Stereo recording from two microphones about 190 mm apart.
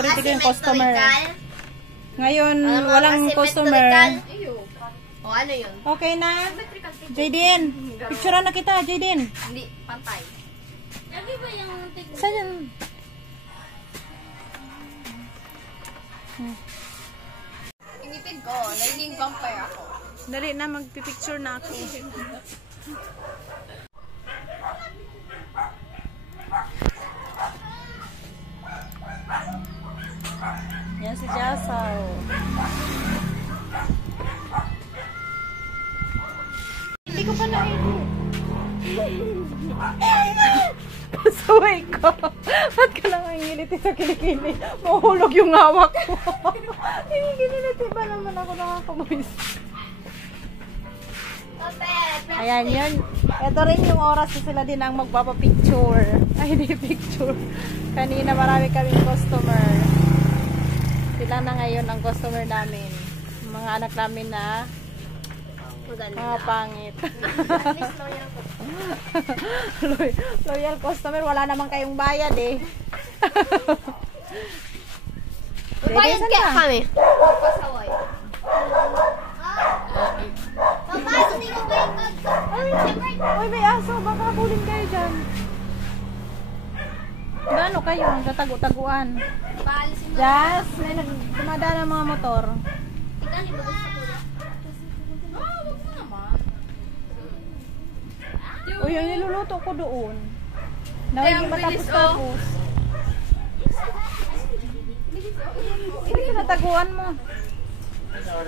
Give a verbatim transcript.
Dito yung customer. Ngayon, um, walang customer. O, oh, ano yun? Okay na? Jaden, picturean na kita, Jaden. Hindi, pantay. Lagi ba yung technique? Saan yan? Hmm. Inipid ko, naging vampire ako. Dali na, magpipicture na ako. Yan si Jasaw. Hindi ko pa na-edit. Pasaway ko. Ba't ka lang ang ngiliti sa kilikili? Mahulog yung hawak ko. Giniliti ba naman ako nakakamuis? Ayan yun. Ito rin yung oras na sila din ang magpapapicture. Ay, di picture. Kanina marami kaming customer. Sila na ngayon ang customer namin. Mga anak namin na mga pangit. Loyal customer. Wala naman kayong bayad eh. Bayad kaya kami. Pasaway. Uy, may aso. Baka bulin kayo dyan. Gano kayo ang katago-taguan? Jas, may nagdumadaan ng mga motor. Ikaw, di ba gusto ko yan? Ah, wag mo naman. Uy, yung niluluto ko doon. Na hindi matapos-tapos. Hindi ka nataguan mo.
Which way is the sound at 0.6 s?
60° right (ahead or behind).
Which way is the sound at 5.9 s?
35° right (ahead or behind).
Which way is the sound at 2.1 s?
45° right (ahead or behind).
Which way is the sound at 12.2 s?
20° right (ahead or behind).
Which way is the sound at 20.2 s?
10° left (ahead or behind).